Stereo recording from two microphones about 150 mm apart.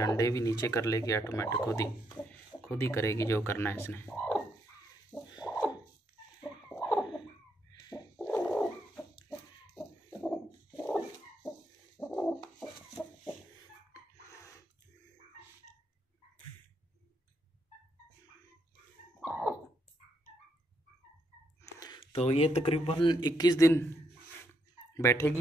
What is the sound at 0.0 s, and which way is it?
Speech, 20° left (ahead or behind).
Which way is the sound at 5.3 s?
25° left (ahead or behind).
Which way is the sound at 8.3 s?
10° left (ahead or behind).